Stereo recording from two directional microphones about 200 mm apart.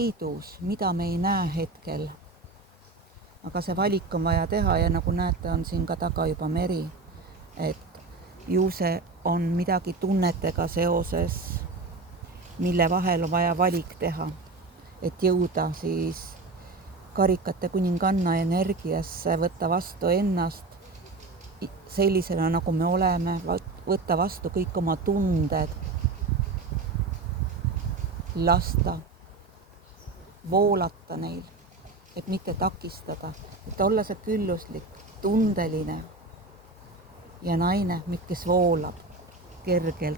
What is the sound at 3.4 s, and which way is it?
Speech, 50° right (ahead or behind).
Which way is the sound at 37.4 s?
50° right (ahead or behind).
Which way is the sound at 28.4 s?
50° right (ahead or behind).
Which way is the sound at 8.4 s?
50° right (ahead or behind).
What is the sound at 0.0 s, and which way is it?
Speech, 50° right (ahead or behind).